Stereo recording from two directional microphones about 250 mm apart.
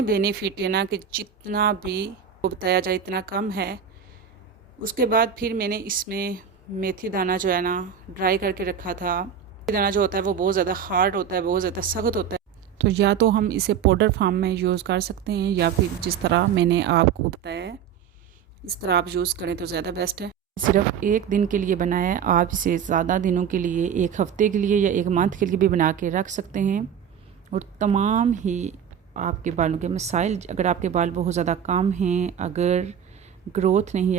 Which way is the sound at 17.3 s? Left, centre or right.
Right.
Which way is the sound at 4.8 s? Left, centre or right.
Right.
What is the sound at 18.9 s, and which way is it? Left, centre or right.
A woman's voice, right.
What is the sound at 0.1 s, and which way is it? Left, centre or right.
Speech, right.